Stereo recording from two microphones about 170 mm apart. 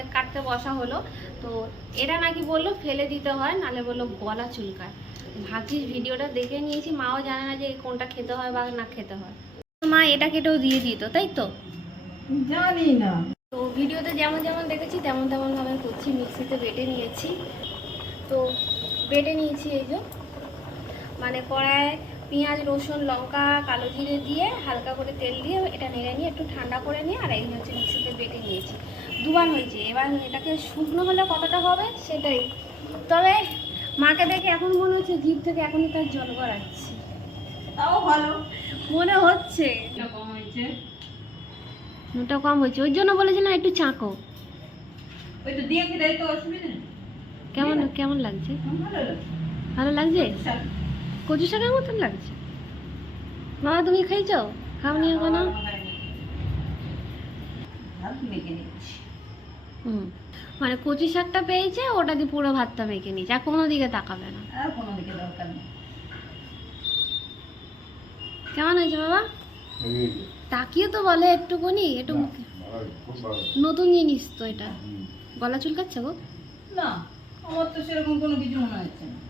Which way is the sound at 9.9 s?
Centre (ahead or behind).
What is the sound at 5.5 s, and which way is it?
A woman's voice, 5° right (ahead or behind).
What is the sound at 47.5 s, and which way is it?
A woman's voice, 10° right (ahead or behind).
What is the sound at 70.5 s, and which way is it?
A woman's voice, 20° right (ahead or behind).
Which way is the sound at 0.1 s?
Centre (ahead or behind).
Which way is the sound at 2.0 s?
5° right (ahead or behind).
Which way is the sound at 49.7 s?
5° right (ahead or behind).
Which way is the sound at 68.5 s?
15° right (ahead or behind).